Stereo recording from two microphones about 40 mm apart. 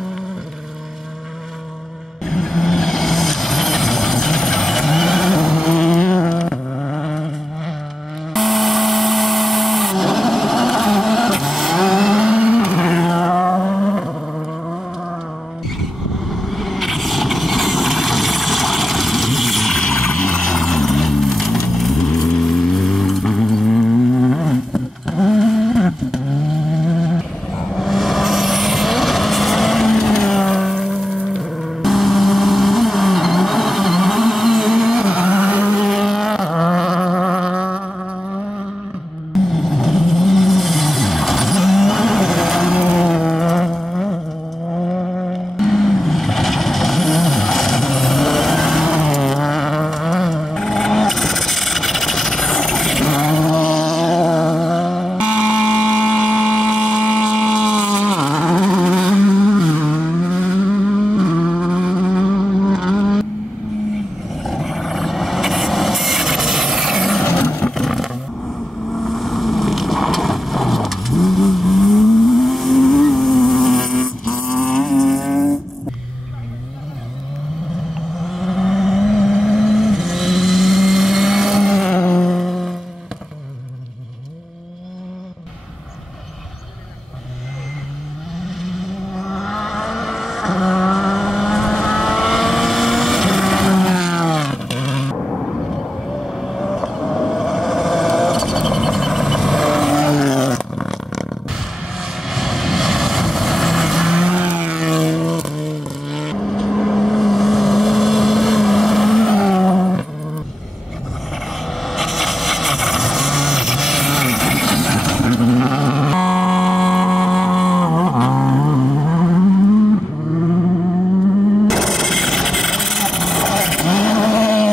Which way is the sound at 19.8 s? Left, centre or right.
Centre.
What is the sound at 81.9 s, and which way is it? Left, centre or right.
Vehicle, left.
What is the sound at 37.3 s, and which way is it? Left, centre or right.
Music, right.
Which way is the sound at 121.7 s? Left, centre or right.
Centre.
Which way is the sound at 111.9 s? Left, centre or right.
Centre.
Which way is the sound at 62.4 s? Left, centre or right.
Centre.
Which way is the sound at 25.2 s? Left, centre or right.
Centre.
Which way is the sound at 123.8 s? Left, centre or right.
Centre.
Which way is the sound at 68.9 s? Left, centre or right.
Centre.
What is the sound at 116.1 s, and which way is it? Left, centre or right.
Vehicle, centre.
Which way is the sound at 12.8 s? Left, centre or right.
Centre.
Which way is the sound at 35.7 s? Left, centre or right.
Centre.